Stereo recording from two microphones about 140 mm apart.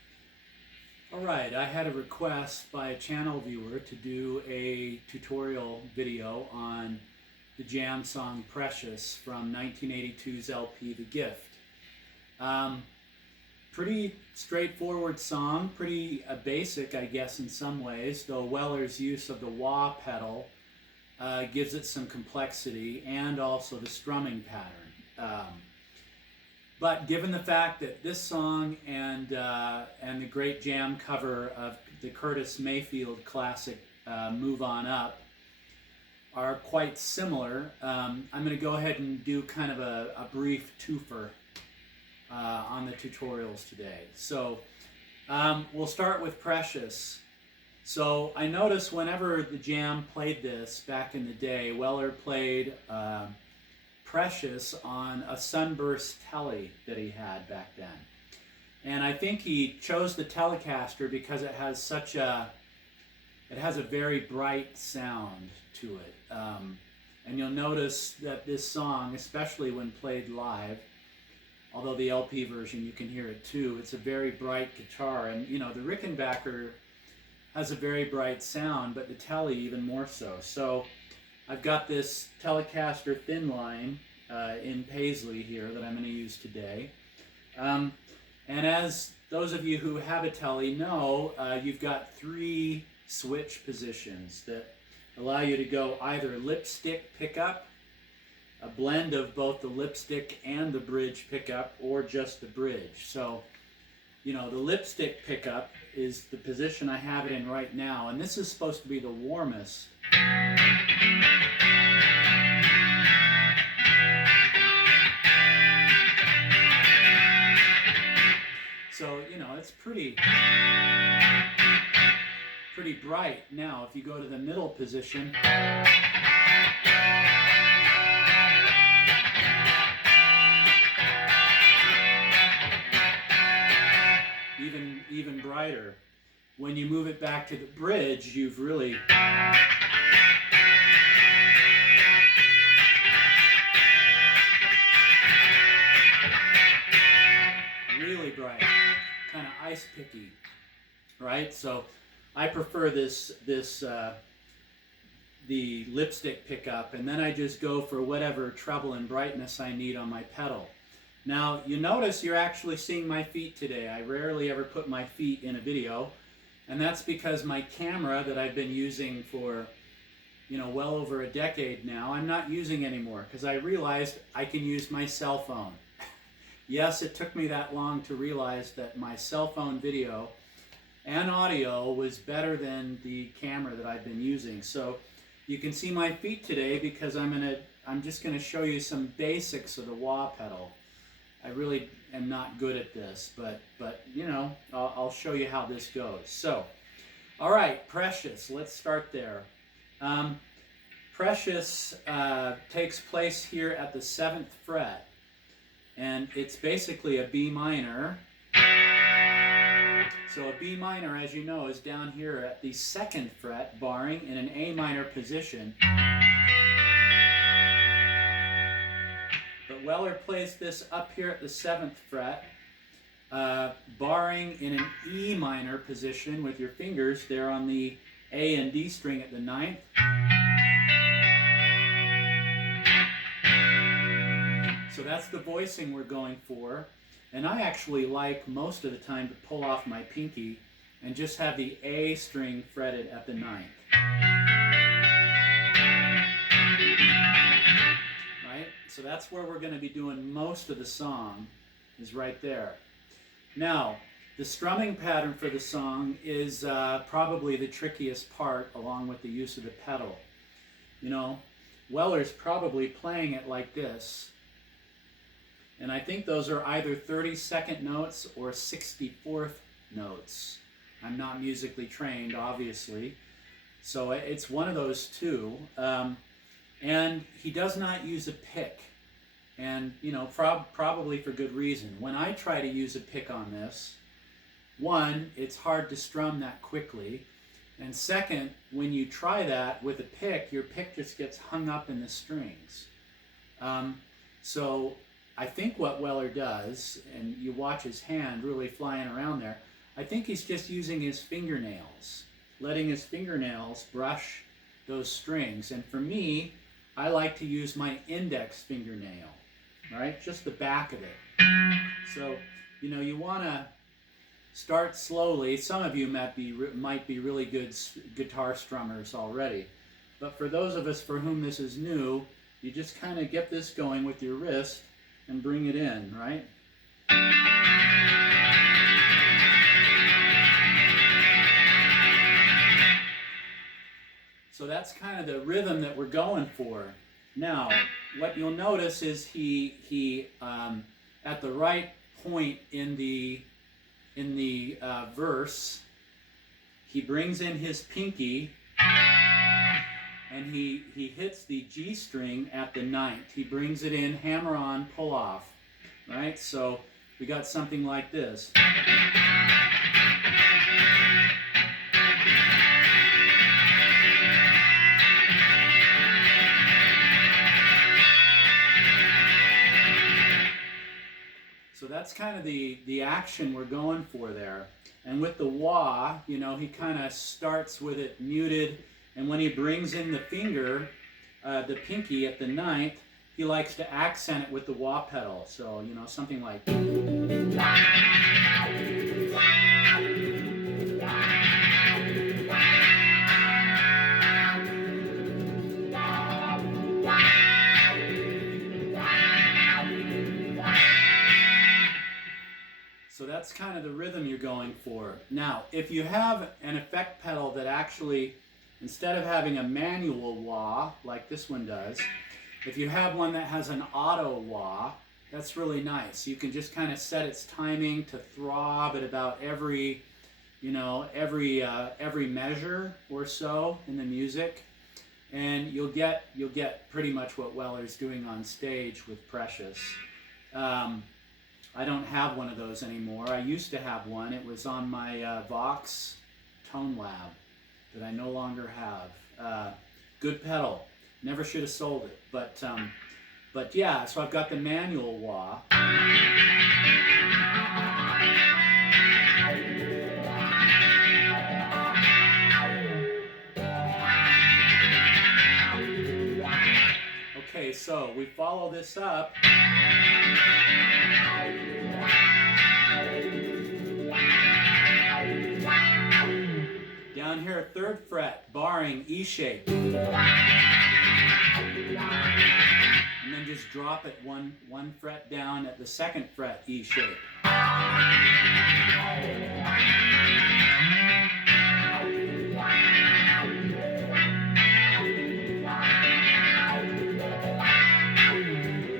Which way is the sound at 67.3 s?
20° right (ahead or behind).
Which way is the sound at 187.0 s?
20° right (ahead or behind).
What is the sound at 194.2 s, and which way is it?
Speech, 20° right (ahead or behind).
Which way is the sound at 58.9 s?
20° right (ahead or behind).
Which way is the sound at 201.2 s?
20° right (ahead or behind).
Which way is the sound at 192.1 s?
20° right (ahead or behind).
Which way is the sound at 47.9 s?
20° right (ahead or behind).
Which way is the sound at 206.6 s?
20° right (ahead or behind).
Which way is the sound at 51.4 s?
25° right (ahead or behind).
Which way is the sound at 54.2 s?
20° right (ahead or behind).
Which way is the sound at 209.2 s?
15° left (ahead or behind).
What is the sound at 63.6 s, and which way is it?
Speech, 20° right (ahead or behind).